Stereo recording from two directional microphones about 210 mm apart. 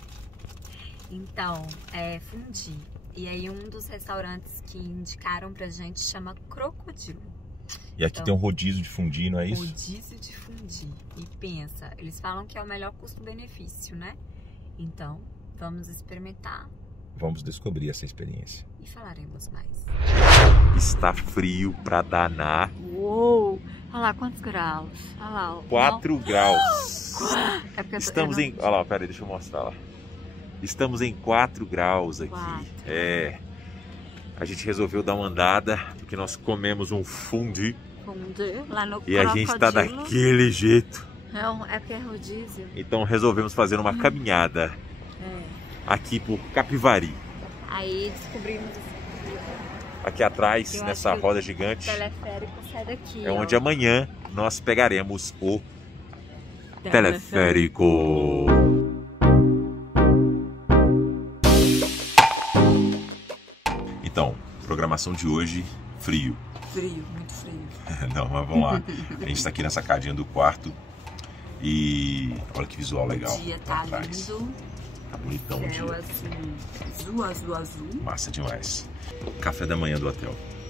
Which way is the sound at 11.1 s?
10° left (ahead or behind).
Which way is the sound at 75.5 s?
Centre (ahead or behind).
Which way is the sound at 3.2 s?
10° left (ahead or behind).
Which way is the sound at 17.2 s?
10° right (ahead or behind).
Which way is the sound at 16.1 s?
5° left (ahead or behind).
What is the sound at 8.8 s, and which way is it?
Speech, 10° right (ahead or behind).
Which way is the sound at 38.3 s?
20° right (ahead or behind).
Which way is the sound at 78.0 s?
Centre (ahead or behind).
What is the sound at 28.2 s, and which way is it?
Speech, centre (ahead or behind).